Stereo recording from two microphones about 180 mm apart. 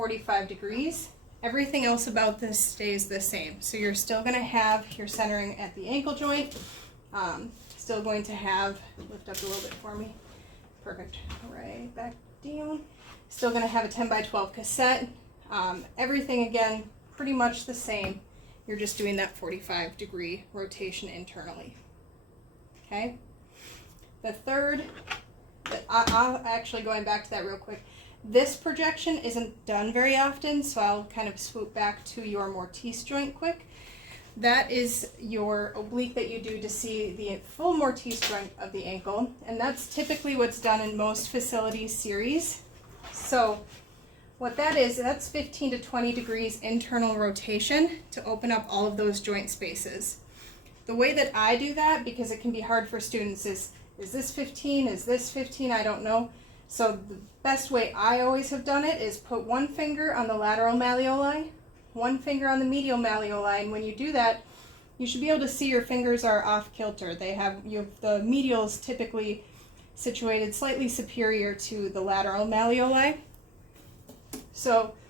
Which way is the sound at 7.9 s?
40° right (ahead or behind).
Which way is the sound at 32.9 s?
35° right (ahead or behind).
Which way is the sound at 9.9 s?
25° right (ahead or behind).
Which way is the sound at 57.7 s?
25° right (ahead or behind).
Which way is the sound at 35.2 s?
45° right (ahead or behind).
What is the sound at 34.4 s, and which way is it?
A woman's voice, 65° right (ahead or behind).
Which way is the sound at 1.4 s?
55° right (ahead or behind).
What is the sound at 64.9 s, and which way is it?
A woman's voice, 30° right (ahead or behind).